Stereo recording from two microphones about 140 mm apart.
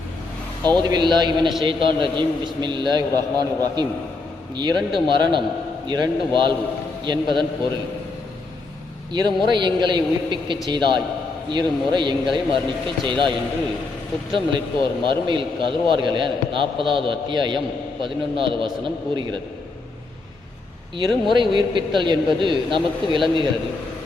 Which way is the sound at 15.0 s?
35° right (ahead or behind).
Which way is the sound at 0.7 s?
30° right (ahead or behind).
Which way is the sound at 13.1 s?
35° right (ahead or behind).